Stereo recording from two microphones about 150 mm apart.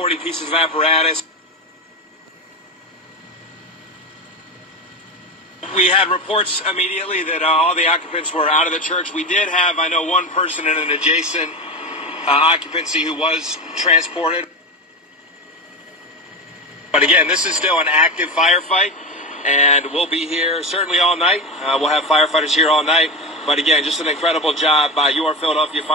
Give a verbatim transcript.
forty pieces of apparatus. We had reports immediately that uh, all the occupants were out of the church. We did have, I know, one person in an adjacent uh, occupancy who was transported. But again, this is still an active firefight, and we'll be here certainly all night. Uh, we'll have firefighters here all night. But again, just an incredible job by your Philadelphia Fire.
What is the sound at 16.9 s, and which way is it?
Speech, 5° right (ahead or behind).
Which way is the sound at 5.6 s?
40° left (ahead or behind).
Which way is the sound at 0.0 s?
40° left (ahead or behind).